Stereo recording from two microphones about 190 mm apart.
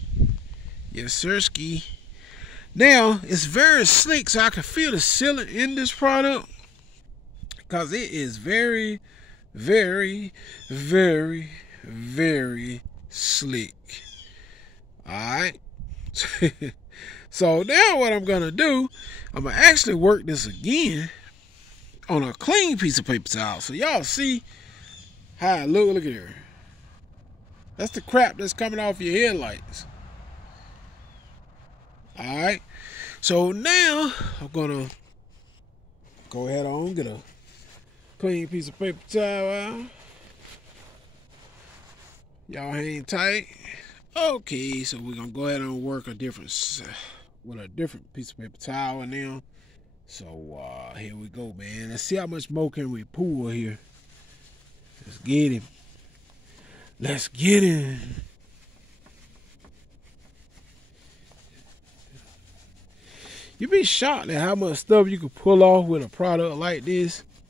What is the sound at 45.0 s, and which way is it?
Speech, centre (ahead or behind).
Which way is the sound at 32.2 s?
Centre (ahead or behind).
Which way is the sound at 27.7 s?
Centre (ahead or behind).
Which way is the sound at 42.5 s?
Centre (ahead or behind).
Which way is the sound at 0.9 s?
Centre (ahead or behind).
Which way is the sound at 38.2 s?
Centre (ahead or behind).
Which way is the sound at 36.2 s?
25° left (ahead or behind).